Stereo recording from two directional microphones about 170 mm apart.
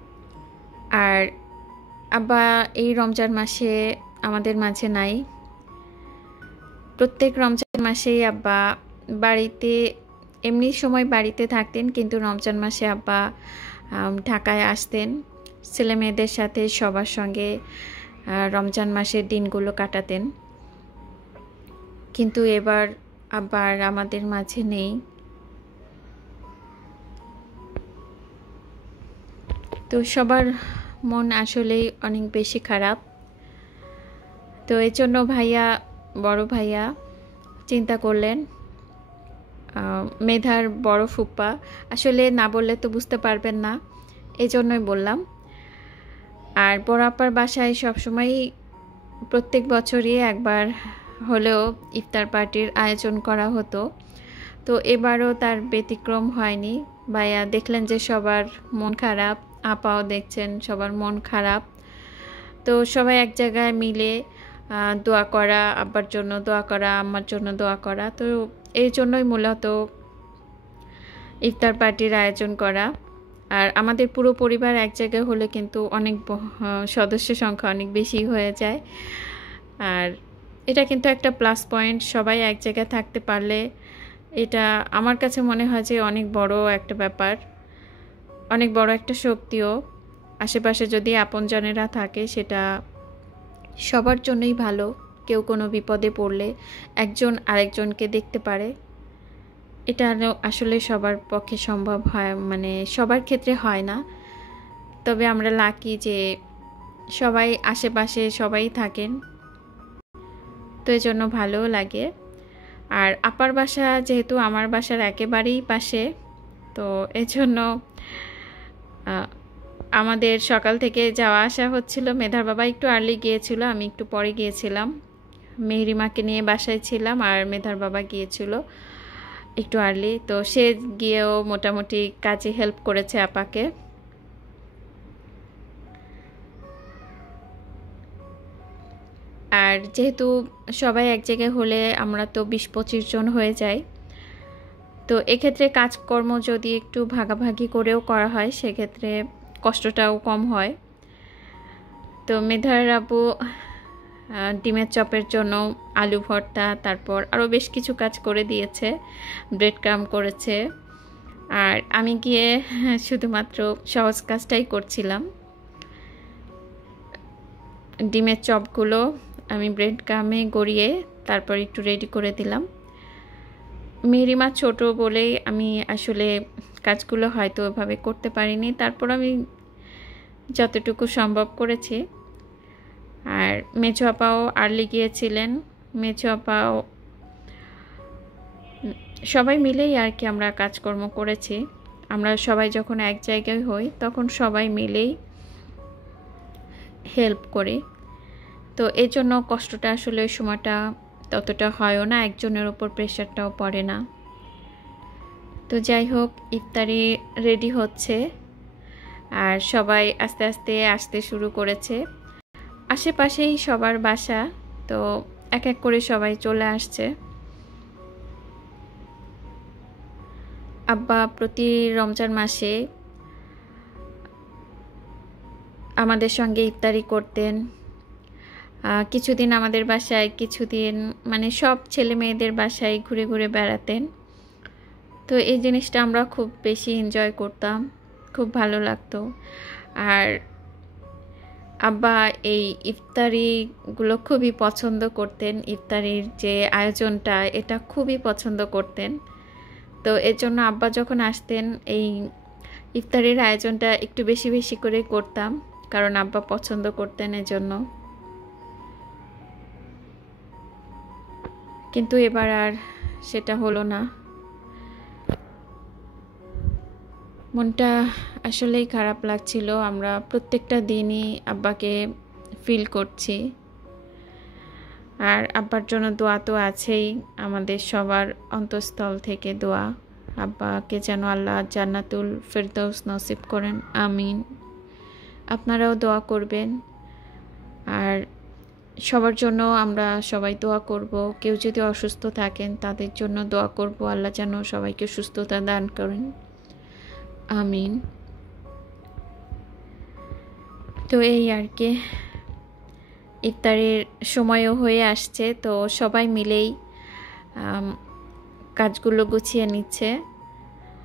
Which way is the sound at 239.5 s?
10° right (ahead or behind).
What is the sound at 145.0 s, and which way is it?
A woman's voice, 10° right (ahead or behind).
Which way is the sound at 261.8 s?
10° right (ahead or behind).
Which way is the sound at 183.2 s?
10° right (ahead or behind).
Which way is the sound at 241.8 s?
10° right (ahead or behind).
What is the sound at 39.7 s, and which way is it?
A woman's voice, 15° right (ahead or behind).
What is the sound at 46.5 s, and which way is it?
A woman's voice, 10° right (ahead or behind).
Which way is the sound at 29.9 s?
15° right (ahead or behind).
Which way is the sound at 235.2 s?
5° right (ahead or behind).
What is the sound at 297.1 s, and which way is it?
Music, 25° right (ahead or behind).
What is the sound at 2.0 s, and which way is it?
A woman's voice, 15° right (ahead or behind).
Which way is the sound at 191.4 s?
10° right (ahead or behind).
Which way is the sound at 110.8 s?
15° right (ahead or behind).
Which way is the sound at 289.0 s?
15° right (ahead or behind).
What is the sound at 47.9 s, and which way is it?
A woman's voice, 20° right (ahead or behind).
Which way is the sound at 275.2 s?
15° right (ahead or behind).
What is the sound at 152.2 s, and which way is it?
A woman's voice, 10° right (ahead or behind).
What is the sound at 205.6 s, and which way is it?
A woman's voice, 15° right (ahead or behind).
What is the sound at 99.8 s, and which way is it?
A woman's voice, 15° right (ahead or behind).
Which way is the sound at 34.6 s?
15° right (ahead or behind).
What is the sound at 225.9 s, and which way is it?
A woman's voice, 15° right (ahead or behind).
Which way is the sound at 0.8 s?
15° right (ahead or behind).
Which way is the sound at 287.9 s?
15° right (ahead or behind).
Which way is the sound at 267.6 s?
25° right (ahead or behind).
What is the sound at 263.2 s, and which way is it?
A woman's voice, 15° right (ahead or behind).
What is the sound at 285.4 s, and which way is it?
Speech, 20° right (ahead or behind).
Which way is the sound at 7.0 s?
15° right (ahead or behind).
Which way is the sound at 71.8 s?
15° right (ahead or behind).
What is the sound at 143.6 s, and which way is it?
A woman's voice, 10° right (ahead or behind).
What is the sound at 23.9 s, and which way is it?
A woman's voice, 20° right (ahead or behind).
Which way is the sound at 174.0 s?
10° right (ahead or behind).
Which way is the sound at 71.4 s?
15° right (ahead or behind).